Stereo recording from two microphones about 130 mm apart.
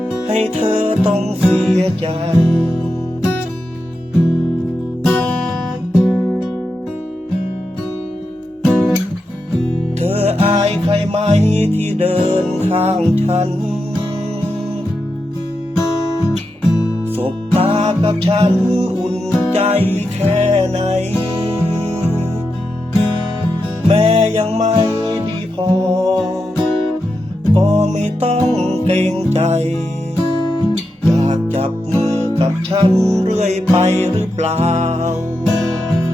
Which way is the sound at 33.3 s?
60° right (ahead or behind).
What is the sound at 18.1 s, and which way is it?
Music, 45° right (ahead or behind).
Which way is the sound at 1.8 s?
45° right (ahead or behind).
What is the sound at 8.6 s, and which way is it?
Music, centre (ahead or behind).